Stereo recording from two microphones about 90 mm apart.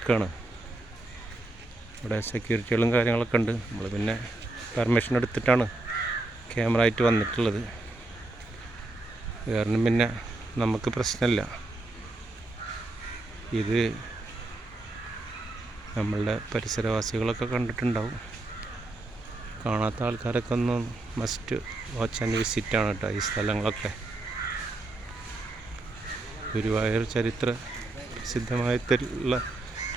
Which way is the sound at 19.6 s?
15° right (ahead or behind).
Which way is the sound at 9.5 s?
5° right (ahead or behind).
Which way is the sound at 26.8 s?
10° right (ahead or behind).